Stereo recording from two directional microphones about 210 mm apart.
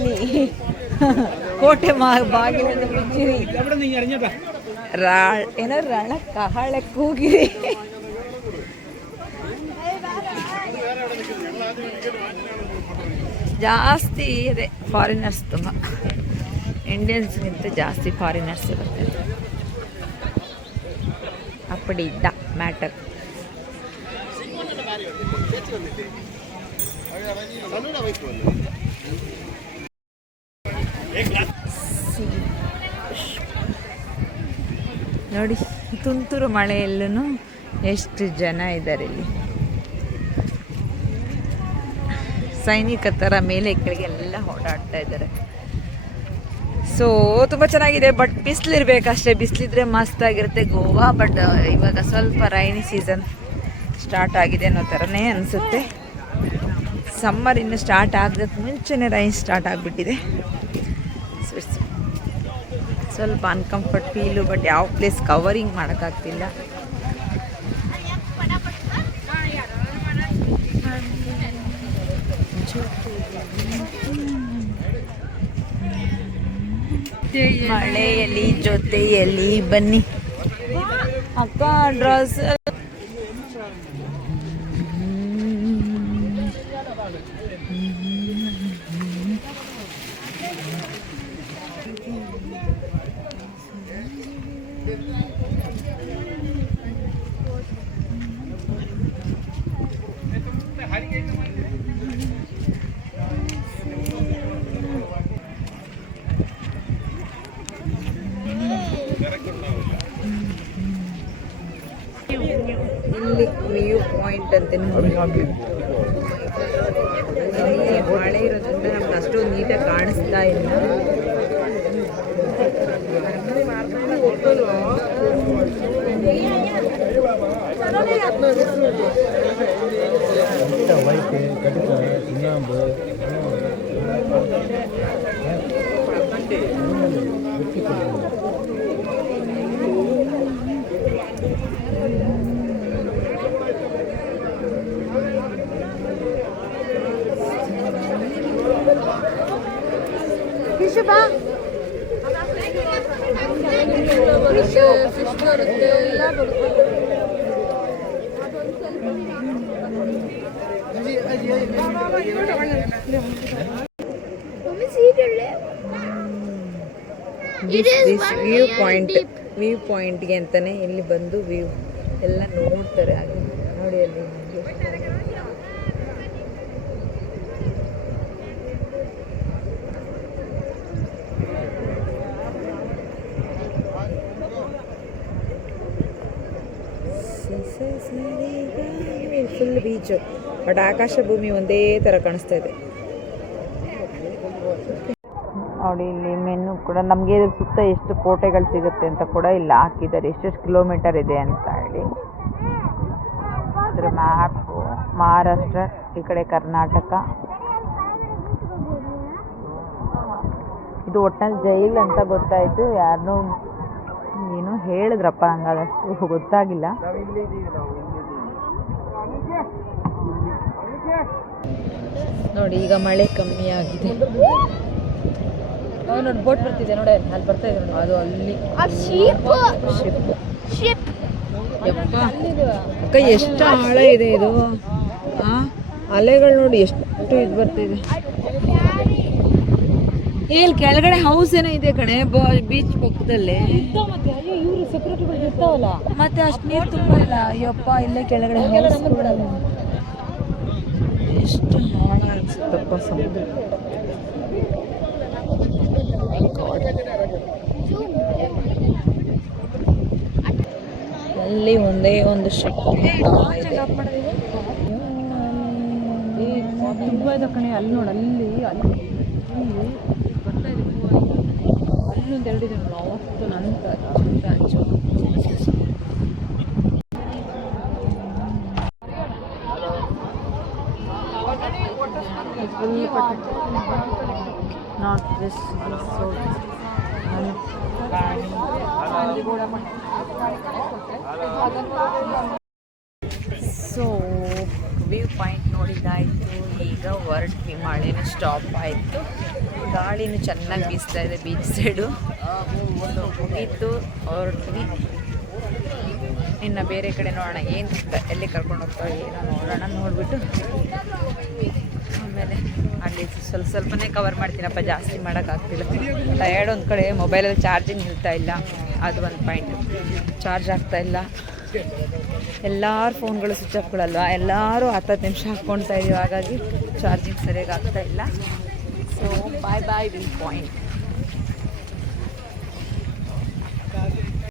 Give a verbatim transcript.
ಕೋಟೆ ಬಾಗಿಲನ್ನು ಬಿಚ್ಚಿರಿ ಏನೋ ರಣ ಕಹಳೆ ಕೂಗಿರಿ. ಜಾಸ್ತಿ ಇದೆ ಫಾರಿನರ್ಸ್, ತುಂಬ ಇಂಡಿಯನ್ಸ್ಗಿಂತ ಜಾಸ್ತಿ ಫಾರಿನರ್ಸ್ ಇರುತ್ತೆ. ಅಪ್ಪಡಿ ಇದ್ದ ಮ್ಯಾಟರ್. ನೋಡಿ ತುಂತುರು ಮಳೆಯಲ್ಲೂ ಎಷ್ಟು ಜನ ಇದ್ದಾರೆ ಇಲ್ಲಿ. ಸೈನಿಕ ಥರ ಮೇಲೆ ಕೆಳಗೆಲ್ಲ ಓಡಾಡ್ತಾ ಇದ್ದಾರೆ. ಸೊ ತುಂಬ ಚೆನ್ನಾಗಿದೆ. ಬಟ್ ಬಿಸಿಲಿರ್ಬೇಕಷ್ಟೇ, ಬಿಸಿಲಿದ್ರೆ ಮಸ್ತಾಗಿರುತ್ತೆ ಗೋವಾ. ಬಟ್ ಇವಾಗ ಸ್ವಲ್ಪ ರೈನಿ ಸೀಸನ್ ಸ್ಟಾರ್ಟ್ ಆಗಿದೆ ಅನ್ನೋ ಥರನೇ ಅನಿಸುತ್ತೆ. ಸಮ್ಮರ್ ಇನ್ನು ಸ್ಟಾರ್ಟ್ ಆಗದಕ್ಕೆ ಮುಂಚೆನೇ ರೈನ್ ಸ್ಟಾರ್ಟ್ ಆಗಿಬಿಟ್ಟಿದೆ. ಸ್ವಲ್ಪ ಅನ್ಕಂಫರ್ಟ್ ಫೀಲು. ಬಟ್ ಯಾವ ಪ್ಲೇಸ್ ಕವರಿಂಗ್ ಮಾಡೋಕ್ಕಾಗ್ತಿಲ್ಲ. ಮಳೆಯಲ್ಲಿ ಜೊತೆಯಲ್ಲಿ ಬನ್ನಿ ಅಕ್ಕ ಡ್ರೆಸ್. ಇಲ್ಲಿ ವ್ಯೂ ಪಾಯಿಂಟ್ ಅಂತ ಮಳೆ ಇರೋದ್ರಿಂದ ನಮ್ಗೆ ಅಷ್ಟು ನೀಟಾಗಿ ಕಾಣಿಸ್ತಾ ಇಲ್ಲ. ವ್ಯೂ ಪಾಯಿಂಟ್ ವ್ಯೂ ಪಾಯಿಂಟ್ಗೆ ಅಂತಾನೆ ಇಲ್ಲಿ ಬಂದು ವ್ಯೂ ಎಲ್ಲ ನೋಡ್ತಾರೆ. ಹಾಗೆ ನೋಡಿ ಅಲ್ಲಿ ಫುಲ್ ಬೀಚು, ಬಟ್ ಆಕಾಶ ಭೂಮಿ ಒಂದೇ ಥರ ಕಾಣಿಸ್ತಾ ಇದೆ ನೋಡಿ. ಇಲ್ಲಿ ಮೆನು ಕೂಡ ನಮಗೆ ಸುತ್ತ ಎಷ್ಟು ಕೋಟೆಗಳು ಸಿಗುತ್ತೆ ಅಂತ ಕೂಡ ಇಲ್ಲ ಹಾಕಿದ್ದಾರೆ, ಎಷ್ಟೆಷ್ಟು ಕಿಲೋಮೀಟರ್ ಇದೆ ಅಂತ ಹೇಳಿ. ಅದರ ಮ್ಯಾಪು ಮಹಾರಾಷ್ಟ್ರ, ಈ ಕಡೆ ಕರ್ನಾಟಕ. ಇದು ಒಟ್ಟಿನಲ್ಲಿ ಜೈಲ್ ಅಂತ ಗೊತ್ತಾಯಿತು, ಯಾರನ್ನೂ ಏನು ಹೇಳಿದ್ರಪ್ಪ, ನಂಗೆ ಅದಷ್ಟು ಗೊತ್ತಾಗಿಲ್ಲ. ನೋಡಿ ಈಗ ಮಳೆ ಕಮ್ಮಿ ಆಗಿದೆ. ನೋಡಿ ಬೋಟ್ ಬರ್ತಿದೆ ನೋಡಿ, ಅಲ್ಲಿ ಬರ್ತಾ ಇದೆ ನೋಡಿ, ಅದು ಅಲ್ಲಿ ಅಕ್ಕ ಎಷ್ಟು ಆಳ ಇದೆ ಇದು. ಆ ಅಲೆಗಳು ನೋಡಿ ಎಷ್ಟು ಇದು ಬರ್ತಿದೆ. ಇಲ್ಲಿ ಕೆಳಗಡೆ ಹೌಸ್ ಏನೋ ಇದೆ ಕಣೆ, ಬೀಚ್ ಪಕ್ಕದಲ್ಲಿ. ಮತ್ತೆ ಅಷ್ಟು ನೀರು ತುಂಬ ಇಲ್ಲ. ಅಯ್ಯಪ್ಪ ಇಲ್ಲೇ ಕೆಳಗಡೆ ಹೌಸ್ ಕೂಡ ಎಷ್ಟು ಆಳ ಅನ್ಸುತ್ತಪ್ಪ ಸಮುದ್ರ. ಅಲ್ಲಿ ಒಂದೇ ಒಂದು ಶಿಪ್ ತುಂಬ ಇದೆ ಕಣೆ. ಅಲ್ಲಿ ನೋಡಿ, ಅಲ್ಲಿ ಅಲ್ಲಿ ಬರ್ತಾ ಇದೆ ಅಲ್ಲೊಂದು ಎರಡು ಇದೆ ನೋಡಿ. ಅವತ್ತು ನನ್ನ branch not West so view point ನೋಡಿದ್ದಾಯಿತು. ಈಗ ಹೊರಟ್ವಿ, ಮಳೆನೂ ಸ್ಟಾಪ್ ಆಯಿತು, ಗಾಳಿನೂ ಚೆನ್ನಾಗಿ ಬೀಸ್ತಾ ಇದೆ ಬೀಚ್ ಸೈಡು. ಮುಗೀತು, ಹೊರಟ್ವಿ. ಇನ್ನು ಬೇರೆ ಕಡೆ ನೋಡೋಣ, ಏನು ಎಲ್ಲಿ ಕರ್ಕೊಂಡು ಹೋಗ್ತಾವೆ ಏನೋ ನೋಡೋಣ. ನೋಡಿಬಿಟ್ಟು ಆಮೇಲೆ ಅಲ್ಲಿ ಸ್ವಲ್ಪ ಸ್ವಲ್ಪನೇ ಕವರ್ ಮಾಡ್ತೀನಪ್ಪ, ಜಾಸ್ತಿ ಮಾಡೋಕ್ಕಾಗ್ತಿಲ್ಲ. ಟಯರ್ಡ್. ಒಂದು ಕಡೆ ಮೊಬೈಲಲ್ಲಿ ಚಾರ್ಜಿಂಗ್ ನಿಲ್ತಾ ಇಲ್ಲ, ಅದು ಒಂದು ಪಾಯಿಂಟು. ಚಾರ್ಜ್ ಆಗ್ತಾಯಿಲ್ಲ. ಎಲ್ಲರ ಫೋನ್ಗಳು ಸ್ವಿಚ್ ಆಫ್ ಕೊಡಲ್ವ, ಎಲ್ಲರೂ ಹತ್ತತ್ತು ನಿಮಿಷ ಹಾಕ್ಕೊಳ್ತಾ ಇದೀವಿ, ಹಾಗಾಗಿ ಚಾರ್ಜಿಂಗ್ ಸರಿಯಾಗಿ ಆಗ್ತಾಯಿಲ್ಲ. ಸೊ ಬಾಯ್ ಬಾಯ್ ವ್ಯೂ ಪಾಯಿಂಟ್.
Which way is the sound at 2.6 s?
35° right (ahead or behind).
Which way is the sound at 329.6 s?
20° right (ahead or behind).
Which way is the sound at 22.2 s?
Centre (ahead or behind).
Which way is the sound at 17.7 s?
5° right (ahead or behind).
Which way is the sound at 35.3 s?
10° right (ahead or behind).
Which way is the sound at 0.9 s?
5° left (ahead or behind).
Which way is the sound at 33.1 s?
5° right (ahead or behind).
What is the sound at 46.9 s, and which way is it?
Speech, 5° left (ahead or behind).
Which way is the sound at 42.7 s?
Centre (ahead or behind).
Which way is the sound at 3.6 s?
35° right (ahead or behind).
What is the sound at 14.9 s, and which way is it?
Speech, 10° left (ahead or behind).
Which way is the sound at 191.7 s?
10° right (ahead or behind).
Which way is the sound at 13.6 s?
5° right (ahead or behind).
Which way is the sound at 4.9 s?
Centre (ahead or behind).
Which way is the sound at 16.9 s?
5° left (ahead or behind).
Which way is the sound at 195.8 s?
Centre (ahead or behind).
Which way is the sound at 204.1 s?
5° right (ahead or behind).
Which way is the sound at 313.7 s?
5° left (ahead or behind).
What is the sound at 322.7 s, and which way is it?
Speech, 5° right (ahead or behind).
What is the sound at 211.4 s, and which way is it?
Speech, 20° left (ahead or behind).